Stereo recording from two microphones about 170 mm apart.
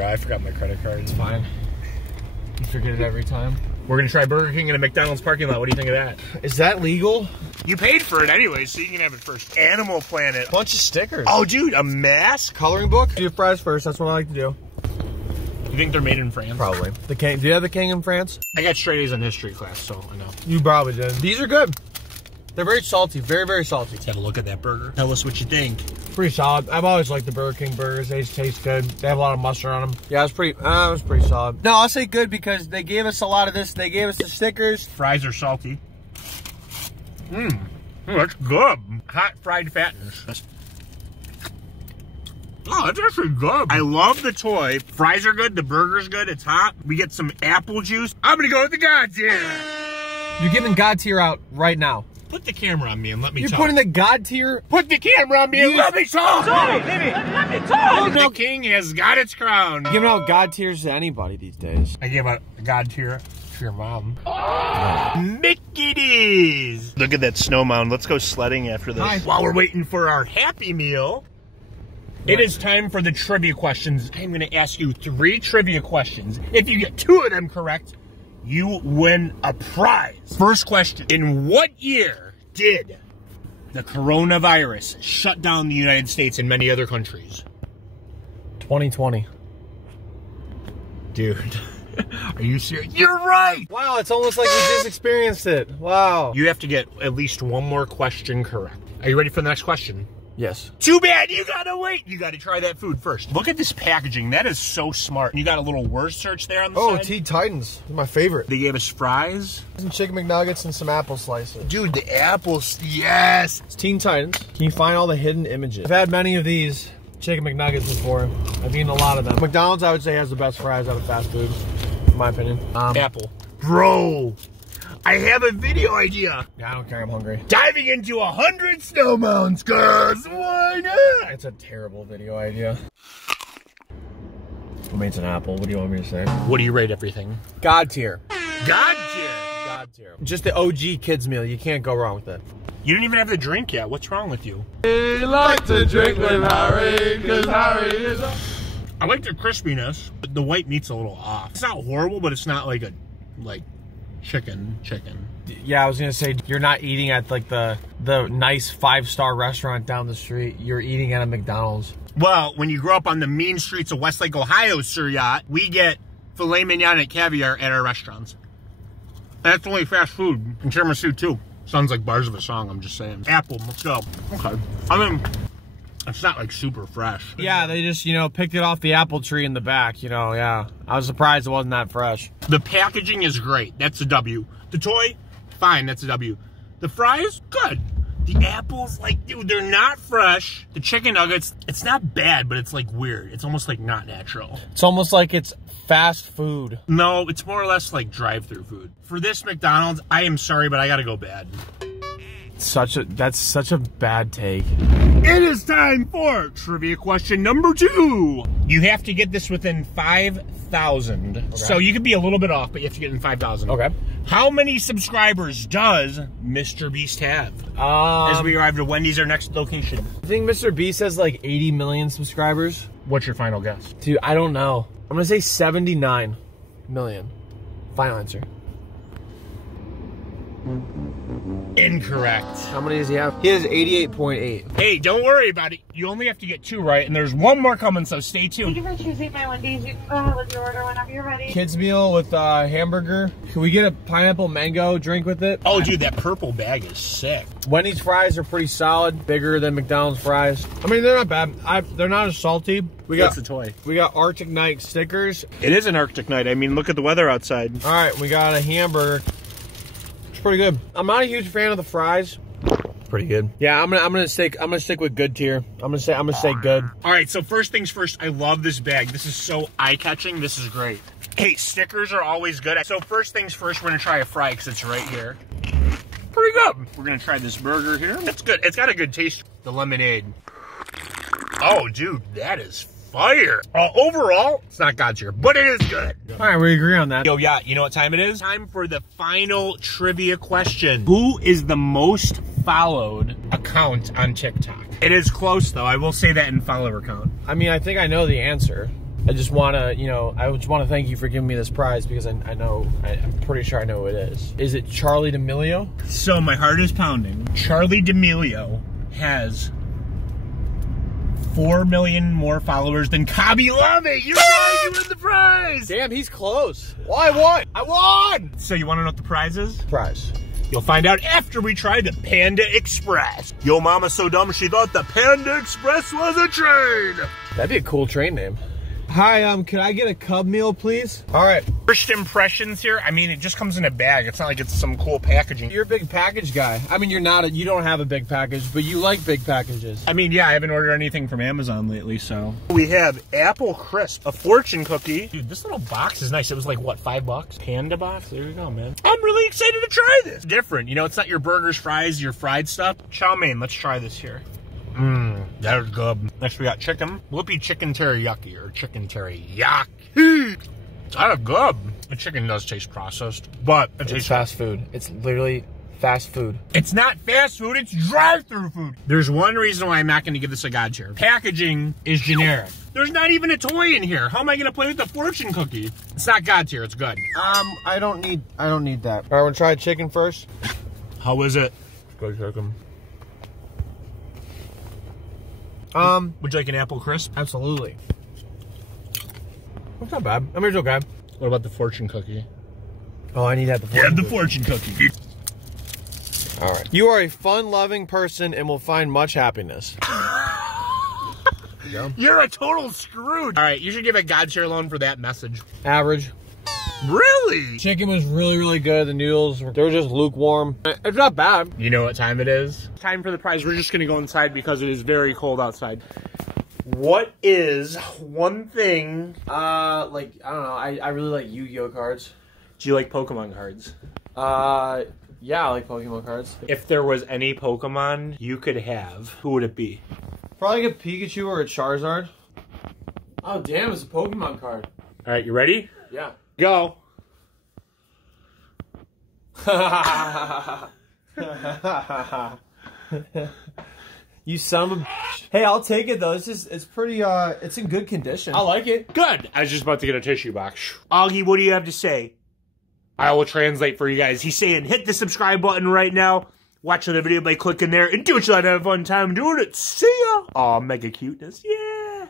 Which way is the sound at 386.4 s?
30° left (ahead or behind).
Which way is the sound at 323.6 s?
20° left (ahead or behind).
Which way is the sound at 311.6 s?
10° left (ahead or behind).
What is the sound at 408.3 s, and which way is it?
Speech, 60° left (ahead or behind).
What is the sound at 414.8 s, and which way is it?
Speech, 35° left (ahead or behind).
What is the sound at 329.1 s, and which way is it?
Speech, 70° left (ahead or behind).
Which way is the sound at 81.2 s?
45° left (ahead or behind).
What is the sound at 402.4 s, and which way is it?
Speech, 40° left (ahead or behind).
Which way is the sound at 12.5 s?
55° left (ahead or behind).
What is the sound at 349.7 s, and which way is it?
Speech, 25° right (ahead or behind).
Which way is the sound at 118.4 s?
5° right (ahead or behind).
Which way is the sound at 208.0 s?
5° left (ahead or behind).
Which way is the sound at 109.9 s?
30° left (ahead or behind).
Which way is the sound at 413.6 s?
80° left.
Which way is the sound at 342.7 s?
15° right (ahead or behind).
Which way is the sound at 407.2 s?
20° left (ahead or behind).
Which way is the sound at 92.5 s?
Centre (ahead or behind).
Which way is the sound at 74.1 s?
65° left (ahead or behind).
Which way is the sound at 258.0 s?
40° left (ahead or behind).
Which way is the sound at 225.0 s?
15° right (ahead or behind).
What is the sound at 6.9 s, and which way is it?
Speech, centre (ahead or behind).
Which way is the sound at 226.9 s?
Centre (ahead or behind).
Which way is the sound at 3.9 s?
25° right (ahead or behind).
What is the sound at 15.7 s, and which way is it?
Speech, 40° left (ahead or behind).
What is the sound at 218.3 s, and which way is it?
Speech, 25° left (ahead or behind).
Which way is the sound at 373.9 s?
Centre (ahead or behind).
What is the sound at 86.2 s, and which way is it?
Speech, 35° left (ahead or behind).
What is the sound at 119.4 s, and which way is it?
Speech, 45° left (ahead or behind).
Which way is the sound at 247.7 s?
20° left (ahead or behind).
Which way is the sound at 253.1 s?
60° left (ahead or behind).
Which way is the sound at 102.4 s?
25° left (ahead or behind).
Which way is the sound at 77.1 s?
5° left (ahead or behind).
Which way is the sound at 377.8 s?
15° left (ahead or behind).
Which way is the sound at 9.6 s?
20° left (ahead or behind).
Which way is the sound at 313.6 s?
45° left (ahead or behind).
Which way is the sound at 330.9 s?
60° left (ahead or behind).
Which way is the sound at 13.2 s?
5° left (ahead or behind).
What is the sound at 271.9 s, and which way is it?
Speech, 5° right (ahead or behind).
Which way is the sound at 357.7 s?
25° right (ahead or behind).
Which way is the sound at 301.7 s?
Centre (ahead or behind).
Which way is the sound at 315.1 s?
30° left (ahead or behind).